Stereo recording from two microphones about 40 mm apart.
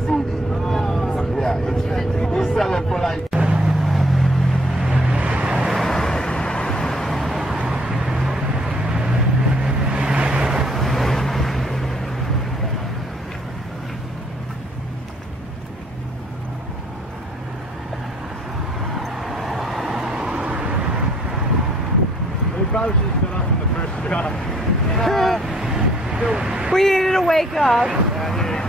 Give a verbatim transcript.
C D. Yeah, we sell it for like. Probably should have stood up in the first drop. Uh, we needed to wake up. Yeah,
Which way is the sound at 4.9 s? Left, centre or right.
Right.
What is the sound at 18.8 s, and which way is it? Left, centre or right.
Vehicle, centre.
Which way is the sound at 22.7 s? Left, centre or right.
Left.